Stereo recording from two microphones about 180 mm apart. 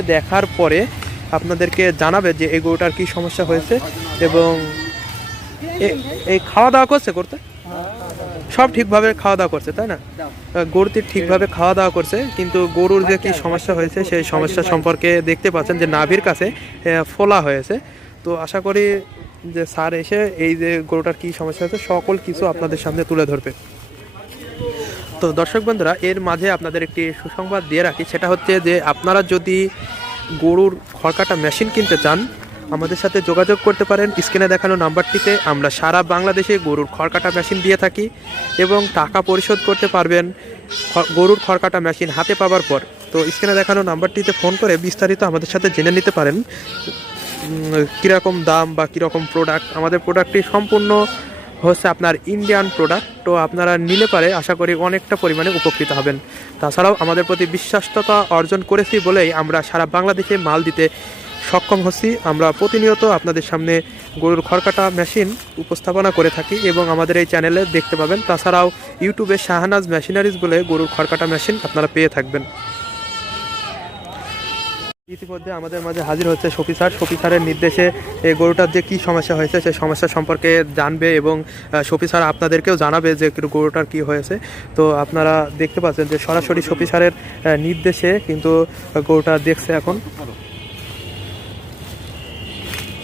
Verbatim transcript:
দেখার পরে আপনাদেরকে জানাবে যে এই গরুটার কি সমস্যা হয়েছে এবং এই খাওয়া দাওয়া করছে করতে সব ঠিকভাবে খাওয়া দাওয়া করছে তাই না? গরুটি ঠিকভাবে খাওয়া দাওয়া করছে, কিন্তু গরুর যে কি সমস্যা হয়েছে সেই সমস্যা সম্পর্কে দেখতে পাচ্ছেন যে নাভির কাছে ফোলা হয়েছে। তো আশা করি যে স্যার এসে এই যে গরুটার কি সমস্যা হয়েছে সকল কিছু আপনাদের সামনে তুলে ধরবে। তো দর্শক বন্ধুরা, এর মাঝে আপনাদের একটি সুসংবাদ দিয়ে রাখি, সেটা হচ্ছে যে আপনারা যদি গরুর খড়কাটা মেশিন কিনতে চান আমাদের সাথে যোগাযোগ করতে পারেন। স্ক্রিনে দেখানো নাম্বারটিতে আমরা সারা বাংলাদেশে গরুর খড়কাটা মেশিন দিয়ে থাকি এবং টাকা পরিশোধ করতে পারবেন গরুর খড়কাটা মেশিন হাতে পাওয়ার পর। তো স্ক্রিনে দেখানো নাম্বারটিতে ফোন করে বিস্তারিত আমাদের সাথে জেনে নিতে পারেন কীরকম দাম বা কীরকম প্রোডাক্ট। আমাদের প্রোডাক্টটি সম্পূর্ণ হচ্ছে আপনার ইন্ডিয়ান প্রোডাক্ট, তো আপনারা নিলে পারে আশা করি অনেকটা পরিমাণে উপকৃত হবেন। তাছাড়াও আমাদের প্রতি বিশ্বাসতা অর্জন করেছি বলেই আমরা সারা বাংলাদেশে মাল দিতে সক্ষম হচ্ছি। আমরা প্রতিনিয়ত আপনাদের সামনে গরুর খড়কাটা মেশিন উপস্থাপনা করে থাকি এবং আমাদের এই চ্যানেলে দেখতে পাবেন। তাছাড়াও ইউটিউবে শাহনাজ মেশিনারিজ বলে গরুর খড়কাটা মেশিন আপনারা পেয়ে থাকবেন। ইতিমধ্যে আমাদের মাঝে হাজির হচ্ছে শফি স্যার। শফি স্যারের নির্দেশে এই গরুটার যে কী সমস্যা হয়েছে সেই সমস্যা সম্পর্কে জানবে এবং শফি স্যার আপনাদেরকেও জানাবে যে গরুটার কি হয়েছে। তো আপনারা দেখতে পাচ্ছেন যে সরাসরি শফি স্যারের নির্দেশে কিন্তু গরুটা দেখছে এখন।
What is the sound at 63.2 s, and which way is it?
Speech, 10° left (ahead or behind).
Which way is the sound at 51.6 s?
5° left (ahead or behind).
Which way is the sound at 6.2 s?
10° left (ahead or behind).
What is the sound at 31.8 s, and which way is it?
Speech, 10° left (ahead or behind).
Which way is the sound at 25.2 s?
5° left (ahead or behind).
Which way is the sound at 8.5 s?
Centre (ahead or behind).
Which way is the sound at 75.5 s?
10° left (ahead or behind).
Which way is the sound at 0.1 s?
5° left (ahead or behind).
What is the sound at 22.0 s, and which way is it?
Speech, 15° right (ahead or behind).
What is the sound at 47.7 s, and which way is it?
Speech, centre (ahead or behind).